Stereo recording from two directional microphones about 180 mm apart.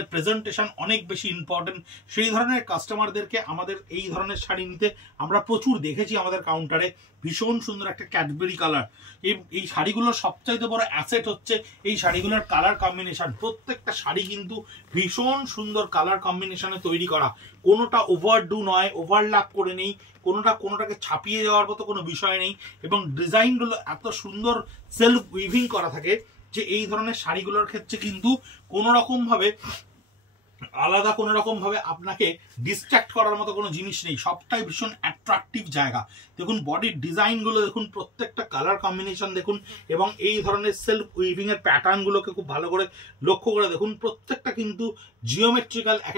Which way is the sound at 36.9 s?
10° right (ahead or behind).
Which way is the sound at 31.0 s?
25° right (ahead or behind).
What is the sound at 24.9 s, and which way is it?
A man's voice, 10° right (ahead or behind).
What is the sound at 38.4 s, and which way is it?
A man's voice, 20° right (ahead or behind).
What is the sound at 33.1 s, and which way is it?
A man's voice, 15° right (ahead or behind).